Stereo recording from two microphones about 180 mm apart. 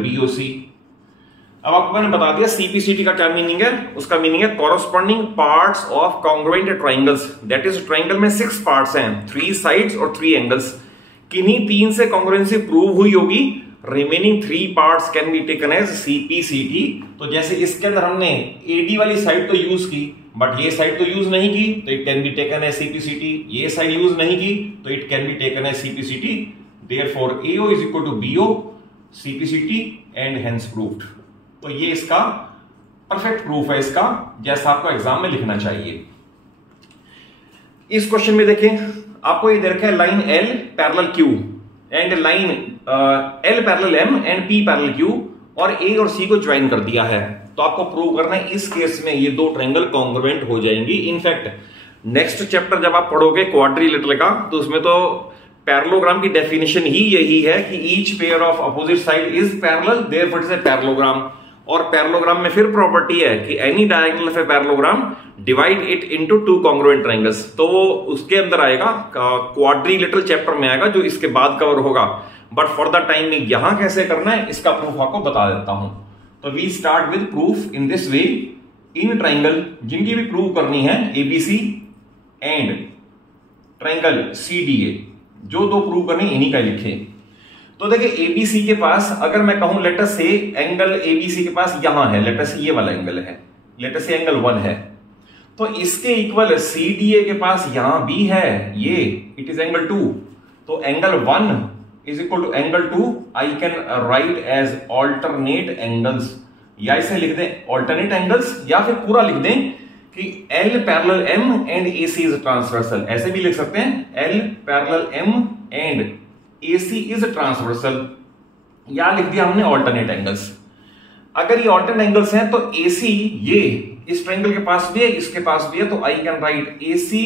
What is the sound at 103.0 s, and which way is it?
Speech, 15° left (ahead or behind).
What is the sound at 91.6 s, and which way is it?
Speech, 10° left (ahead or behind).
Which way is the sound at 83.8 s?
10° left (ahead or behind).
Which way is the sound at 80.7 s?
15° left (ahead or behind).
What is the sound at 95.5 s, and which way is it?
A man's voice, 25° left (ahead or behind).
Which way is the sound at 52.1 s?
15° left (ahead or behind).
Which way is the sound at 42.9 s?
15° left (ahead or behind).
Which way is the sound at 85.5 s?
15° left (ahead or behind).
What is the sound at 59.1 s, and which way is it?
A man's voice, 10° left (ahead or behind).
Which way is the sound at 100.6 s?
15° left (ahead or behind).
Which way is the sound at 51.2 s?
30° left (ahead or behind).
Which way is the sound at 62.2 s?
15° left (ahead or behind).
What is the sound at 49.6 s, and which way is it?
Speech, 40° left (ahead or behind).